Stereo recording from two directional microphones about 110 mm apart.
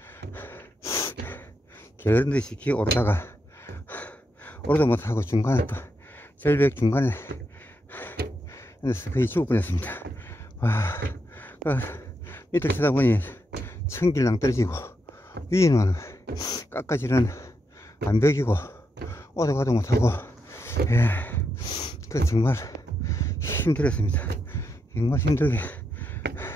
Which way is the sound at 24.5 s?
25° left (ahead or behind).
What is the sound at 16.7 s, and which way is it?
Speech, 25° left (ahead or behind).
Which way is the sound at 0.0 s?
20° left (ahead or behind).